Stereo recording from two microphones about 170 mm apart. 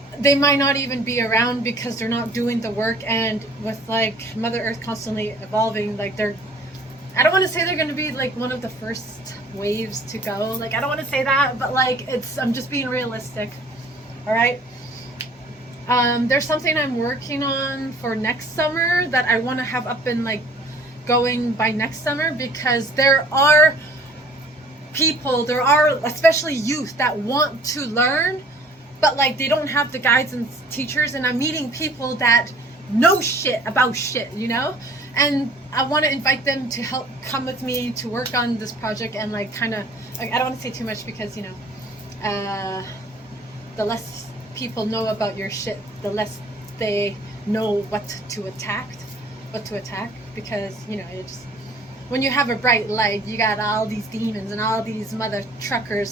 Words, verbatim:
they might not even be around because they're not doing the work. And with like Mother Earth constantly evolving, like they're, I don't want to say they're going to be like one of the first waves to go. Like, I don't want to say that, but like, it's, I'm just being realistic. All right. Um, there's something I'm working on for next summer that I want to have up and like going by next summer, because there are people, there are especially youth that want to learn, but like they don't have the guides and teachers. And I'm meeting people that know shit about shit, you know, and I want to invite them to help come with me to work on this project. And like kind of, like, I don't want to say too much because, you know, uh, the less people know about your shit, the less they know what to attack, what to attack, because, you know, it just, when you have a bright light, you got all these demons and all these mother truckers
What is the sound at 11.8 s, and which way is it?
A woman's voice, 15° left (ahead or behind).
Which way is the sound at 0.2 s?
20° left (ahead or behind).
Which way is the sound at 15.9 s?
15° left (ahead or behind).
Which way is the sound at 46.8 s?
15° left (ahead or behind).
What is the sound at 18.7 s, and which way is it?
A woman's voice, 15° left (ahead or behind).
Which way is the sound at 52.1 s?
15° left (ahead or behind).